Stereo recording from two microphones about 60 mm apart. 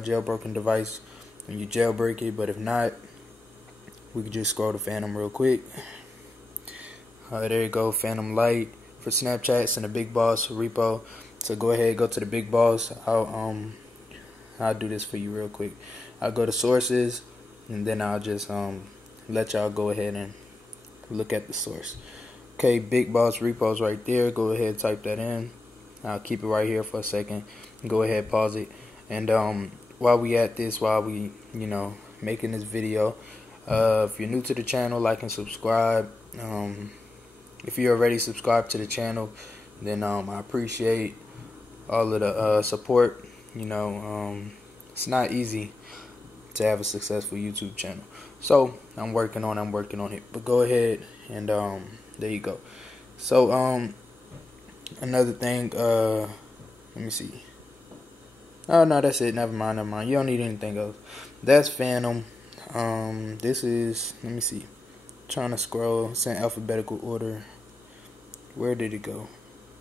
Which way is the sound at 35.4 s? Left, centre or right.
Centre.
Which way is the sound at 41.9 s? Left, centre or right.
Centre.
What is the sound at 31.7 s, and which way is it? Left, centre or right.
Speech, right.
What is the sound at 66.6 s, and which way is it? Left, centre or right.
Speech, centre.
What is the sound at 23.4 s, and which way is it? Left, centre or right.
Speech, centre.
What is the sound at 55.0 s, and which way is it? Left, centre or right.
A man's voice, centre.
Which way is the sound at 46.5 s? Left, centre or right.
Centre.